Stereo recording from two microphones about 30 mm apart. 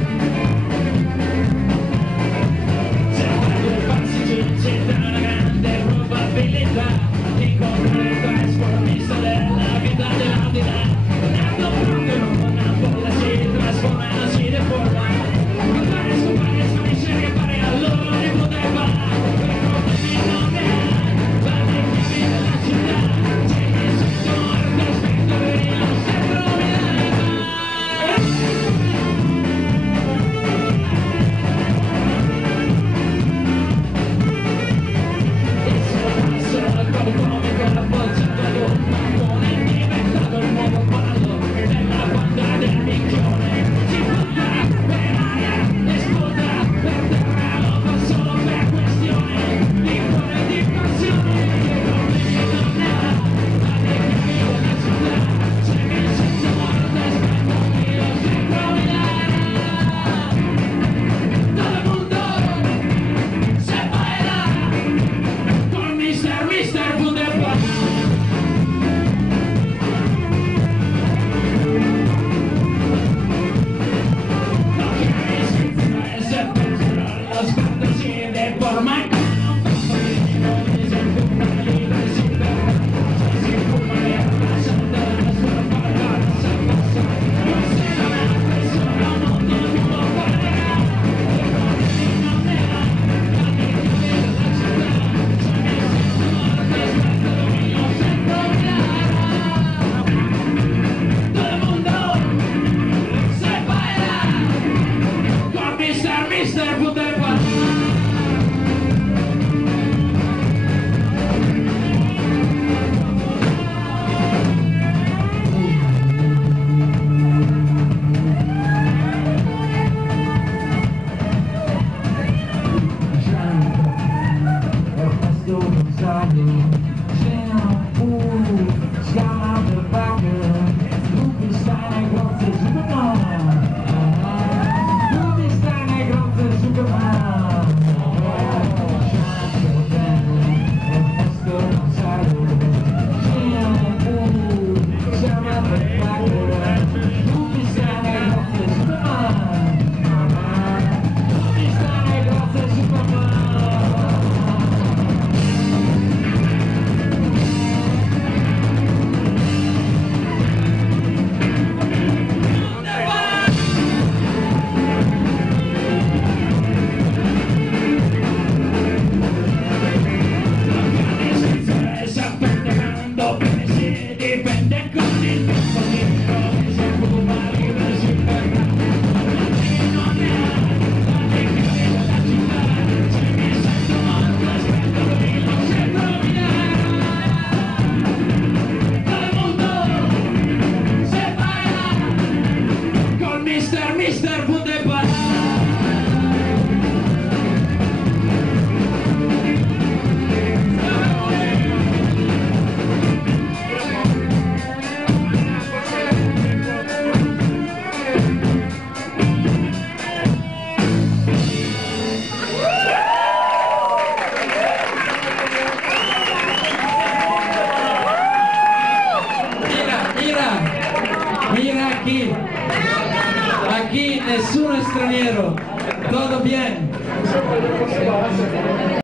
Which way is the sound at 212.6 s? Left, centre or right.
Left.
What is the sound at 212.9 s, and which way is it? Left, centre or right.
Applause, left.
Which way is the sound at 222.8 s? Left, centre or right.
Left.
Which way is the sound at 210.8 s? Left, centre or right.
Left.